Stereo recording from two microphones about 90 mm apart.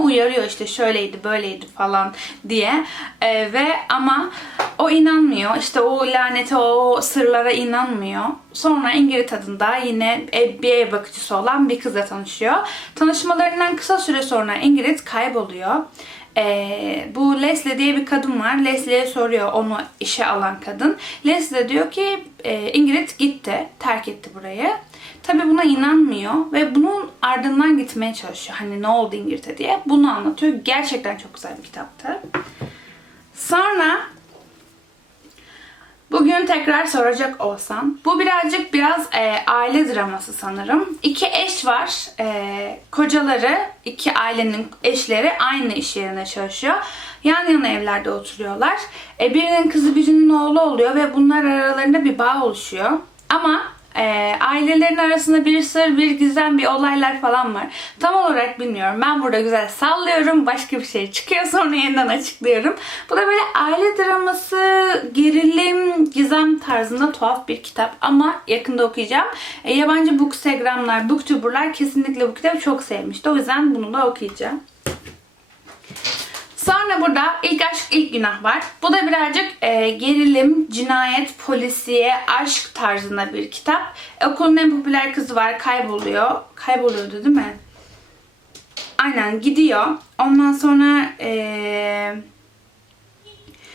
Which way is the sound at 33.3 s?
Centre (ahead or behind).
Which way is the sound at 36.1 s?
5° right (ahead or behind).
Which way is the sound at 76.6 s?
5° right (ahead or behind).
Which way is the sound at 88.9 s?
Centre (ahead or behind).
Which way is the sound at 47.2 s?
5° right (ahead or behind).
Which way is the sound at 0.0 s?
5° right (ahead or behind).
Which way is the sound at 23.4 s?
Centre (ahead or behind).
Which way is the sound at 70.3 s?
Centre (ahead or behind).